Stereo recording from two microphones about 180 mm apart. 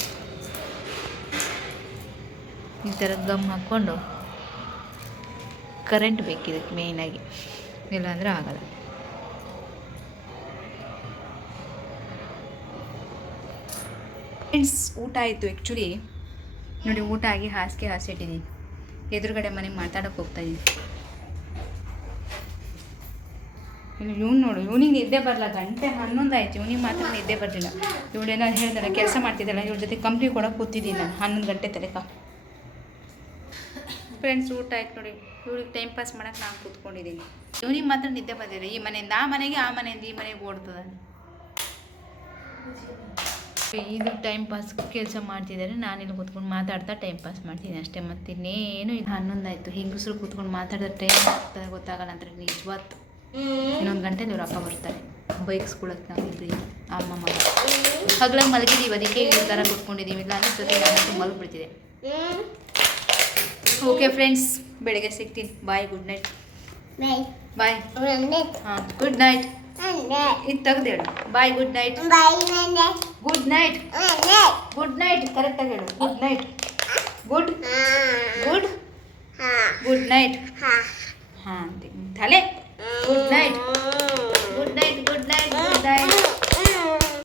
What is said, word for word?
ಈ ಥರ ಗಮ್ ಹಾಕ್ಕೊಂಡು ಕರೆಂಟ್ ಬೇಕಿದಕ್ಕೆ ಮೇಯ್ನಾಗಿ, ಇಲ್ಲಾಂದರೆ ಆಗಲ್ಲ. ಫ್ರೆಂಡ್ಸ್, ಊಟ ಆಯಿತು. ಆ್ಯಕ್ಚುಲಿ ನೋಡಿ, ಊಟ ಆಗಿ ಹಾಸಿಗೆ ಹಾಸಿಟ್ಟಿದ್ದೀನಿ. ಎದುರುಗಡೆ ಮನೆಗೆ ಮಾತಾಡೋಕ್ಕೆ ಹೋಗ್ತಾಯಿದ್ದೀನಿ. ಇನ್ನು ಇವ್ನು ನೋಡು, ಇವನಿಗೆ ನಿದ್ದೆ ಬರಲ್ಲ. ಗಂಟೆ ಹನ್ನೊಂದು ಆಯ್ತು, ಇವನಿಗೆ ಮಾತ್ರ ನಿದ್ದೆ ಬರಲಿಲ್ಲ. ಇವಳೇನೋ ಹೇಳ್ದಾಳೆ, ಕೆಲಸ ಮಾಡ್ತಿದ್ದಾಳೆ, ಇವ್ರ ಜೊತೆ ಕಂಪ್ನಿ ಕೊಡೋಕೆ ಕೂತಿದ್ದೀನಿ ನಾನು ಹನ್ನೊಂದು ಗಂಟೆ ತನಕ. ಫ್ರೆಂಡ್ಸ್, ಊಟ ಆಯ್ತು ನೋಡಿ. ಇವ್ಳಿಗೆ ಟೈಮ್ ಪಾಸ್ ಮಾಡೋಕ್ಕೆ ನಾನು ಕೂತ್ಕೊಂಡಿದ್ದೀನಿ. ಇವನಿಗೆ ಮಾತ್ರ ನಿದ್ದೆ ಬಂದಿದೆ. ಈ ಮನೆಯಿಂದ ಆ ಮನೆಗೆ, ಆ ಮನೆಯಿಂದ ಈ ಮನೆಗೆ ಓಡ್ತದೆ. ಇದು ಟೈಮ್ ಪಾಸ್ ಕೆಲಸ ಮಾಡ್ತಿದ್ದಾರೆ. ನಾನಿಲ್ಲಿ ಕೂತ್ಕೊಂಡು ಮಾತಾಡ್ತಾ ಟೈಮ್ ಪಾಸ್ ಮಾಡ್ತೀನಿ ಅಷ್ಟೇ, ಮತ್ತಿನ್ನೇನು. ಇದು ಹನ್ನೊಂದು ಆಯಿತು. ಹೆಂಗಸರು ಕೂತ್ಕೊಂಡು ಮಾತಾಡಿದ್ರೆ ಟೈಮ್ ಆಗ್ತದೆ ಗೊತ್ತಾಗಲ್ಲ ಅಂದರೆ ನಿಜವತ್ತು. ಇನ್ನೊಂದು ಗಂಟೆಲಿ ಇವ್ರ ಅಪ್ಪ ಬರ್ತಾರೆ ಬೈಕ್ಸ್ಕೊಳಕ್ಕೆ. ನಾವಿಬ್ಬರು ಅಮ್ಮ ಮಗ ಹಗ್ಲಾಗ ಮಲಗಿದ್ದೀವಿ, ಅದಕ್ಕೆ ಈ ಥರ ಕೂತ್ಕೊಂಡಿದ್ದೀವಿ. ಇಲ್ಲ ಅಂದರೆ ಜೊತೆ ನಾನಂತೂ ಮಲಗಿಬಿಡ್ತಿದೆ. ಓಕೆ ಫ್ರೆಂಡ್ಸ್, ಬೆಳಗ್ಗೆ ಸಿಗ್ತೀನಿ. ಬಾಯ್, ಗುಡ್ ನೈಟ್. ಬಾಯ್. ಹಾಂ, ಗುಡ್ ನೈಟ್. ಇದು ತೆಗೆದೇಳು. ಬಾಯ್, good night. Good night. Good night ಕರೆಕ್ಟಾಗಿ ಹೇಳು. Good night. Good good good night. ಹಾಂ ಅಂತೆ ತಲೆ. Good night. Good night. Good night. Good night.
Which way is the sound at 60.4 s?
40° right (ahead or behind).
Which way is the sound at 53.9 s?
5° left (ahead or behind).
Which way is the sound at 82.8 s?
20° left (ahead or behind).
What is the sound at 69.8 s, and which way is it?
A child's voice, 10° left (ahead or behind).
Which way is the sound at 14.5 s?
Centre (ahead or behind).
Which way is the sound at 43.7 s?
5° right (ahead or behind).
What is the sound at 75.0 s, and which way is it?
A woman's voice, 15° right (ahead or behind).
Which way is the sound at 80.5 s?
15° left (ahead or behind).